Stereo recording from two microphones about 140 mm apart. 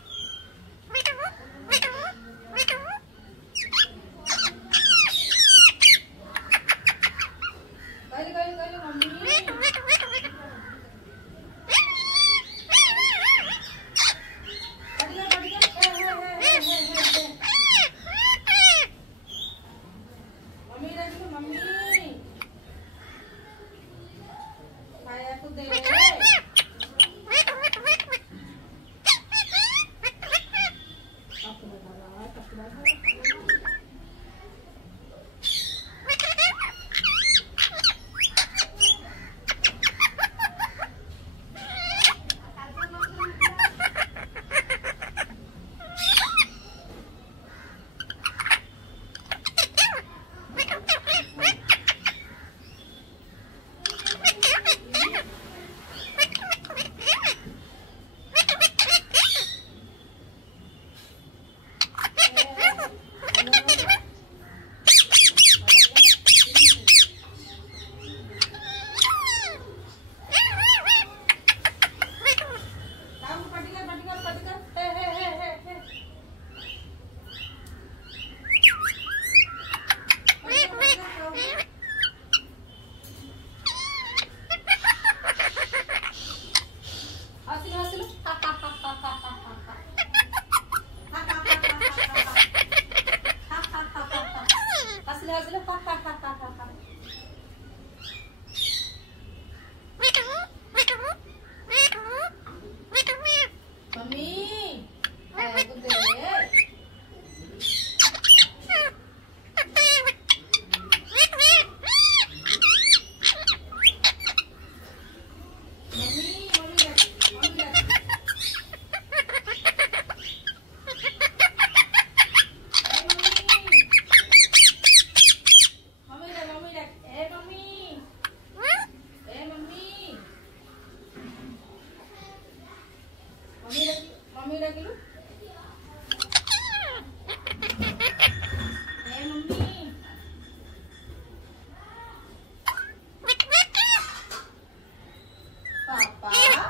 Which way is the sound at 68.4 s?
30° right (ahead or behind).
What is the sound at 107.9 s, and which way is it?
Squawk, 30° right (ahead or behind).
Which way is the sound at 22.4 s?
30° right (ahead or behind).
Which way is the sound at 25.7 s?
30° right (ahead or behind).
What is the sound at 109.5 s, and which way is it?
Cat, 30° right (ahead or behind).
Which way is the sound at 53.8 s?
25° right (ahead or behind).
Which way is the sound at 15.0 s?
30° right (ahead or behind).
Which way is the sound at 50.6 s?
25° right (ahead or behind).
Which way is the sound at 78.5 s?
30° right (ahead or behind).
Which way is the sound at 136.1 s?
35° right (ahead or behind).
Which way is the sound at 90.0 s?
30° right (ahead or behind).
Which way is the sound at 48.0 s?
25° right (ahead or behind).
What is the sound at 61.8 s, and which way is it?
Giggle, 30° right (ahead or behind).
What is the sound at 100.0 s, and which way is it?
Cat, 30° right (ahead or behind).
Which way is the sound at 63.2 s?
30° right (ahead or behind).